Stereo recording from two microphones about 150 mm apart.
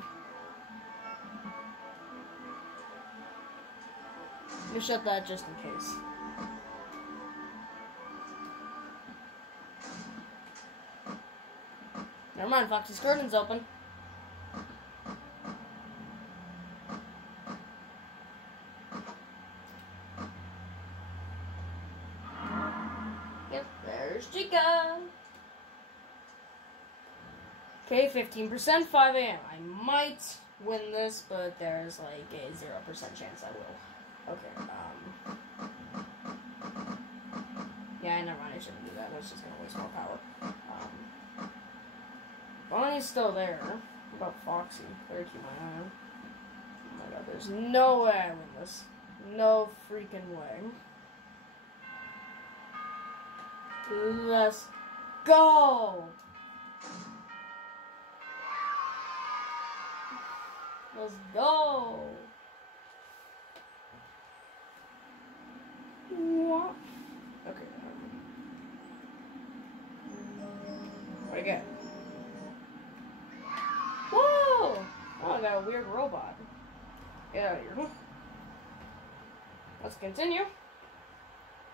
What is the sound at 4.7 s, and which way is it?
A woman's voice, 35° left (ahead or behind).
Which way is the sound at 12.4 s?
40° left (ahead or behind).